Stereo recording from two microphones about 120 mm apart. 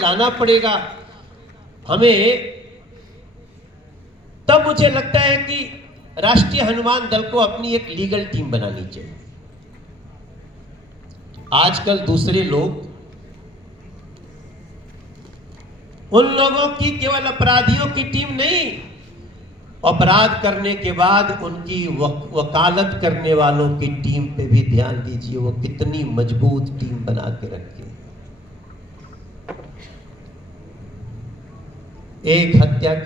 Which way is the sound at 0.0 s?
45° right (ahead or behind).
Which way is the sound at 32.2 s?
45° right (ahead or behind).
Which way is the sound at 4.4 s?
50° right (ahead or behind).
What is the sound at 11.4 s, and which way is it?
A man's voice, 50° right (ahead or behind).